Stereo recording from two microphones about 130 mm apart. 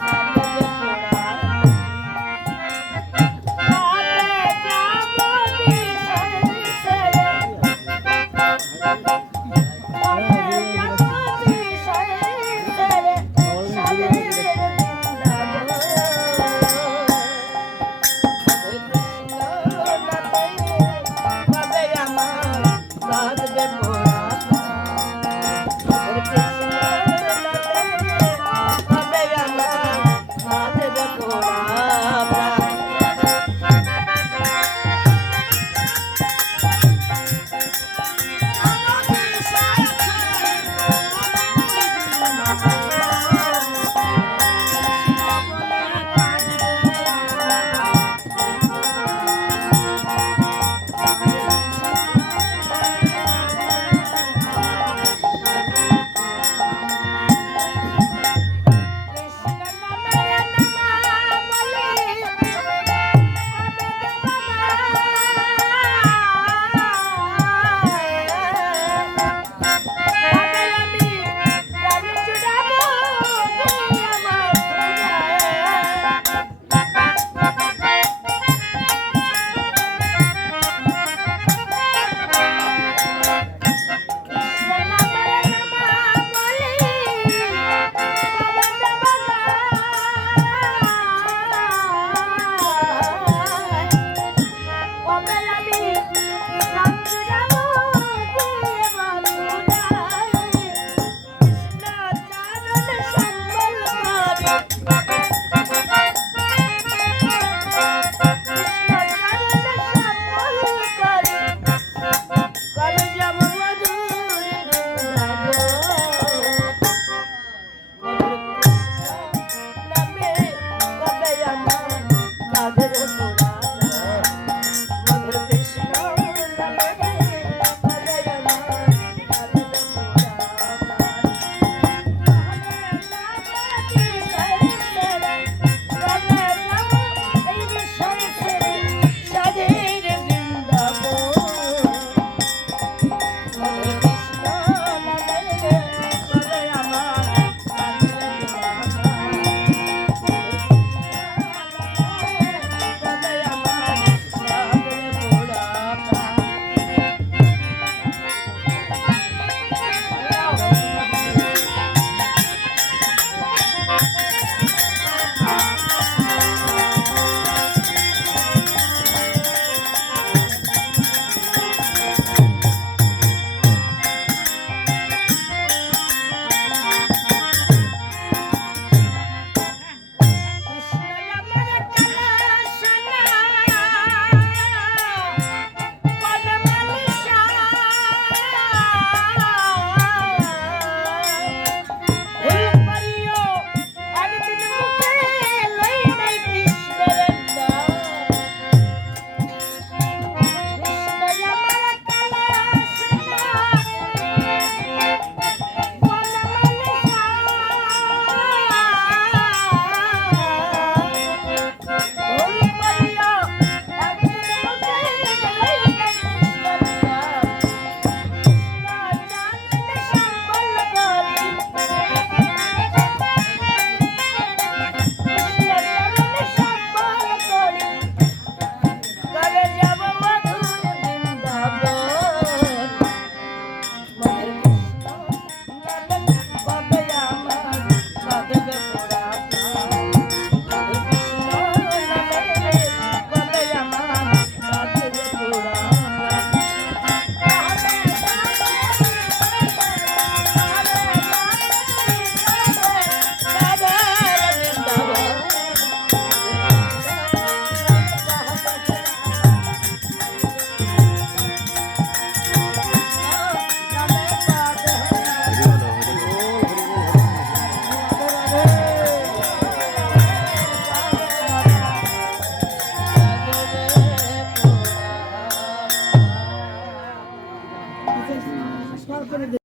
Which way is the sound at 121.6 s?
25° right (ahead or behind).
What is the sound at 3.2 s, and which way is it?
Music, 15° right (ahead or behind).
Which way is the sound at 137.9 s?
5° left (ahead or behind).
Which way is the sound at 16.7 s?
Centre (ahead or behind).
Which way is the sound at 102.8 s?
Centre (ahead or behind).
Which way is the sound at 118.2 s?
40° right (ahead or behind).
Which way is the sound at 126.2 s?
15° right (ahead or behind).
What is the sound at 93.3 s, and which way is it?
Music, 5° left (ahead or behind).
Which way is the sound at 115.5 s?
25° right (ahead or behind).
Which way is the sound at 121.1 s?
Centre (ahead or behind).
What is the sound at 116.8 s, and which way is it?
Music, 20° right (ahead or behind).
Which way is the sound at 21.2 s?
Centre (ahead or behind).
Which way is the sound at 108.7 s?
15° right (ahead or behind).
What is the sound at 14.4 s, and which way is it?
Music, centre (ahead or behind).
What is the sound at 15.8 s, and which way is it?
Music, 25° right (ahead or behind).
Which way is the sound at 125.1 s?
Centre (ahead or behind).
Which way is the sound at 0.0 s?
15° right (ahead or behind).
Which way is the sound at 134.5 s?
10° left (ahead or behind).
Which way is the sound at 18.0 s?
25° right (ahead or behind).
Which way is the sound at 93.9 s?
20° right (ahead or behind).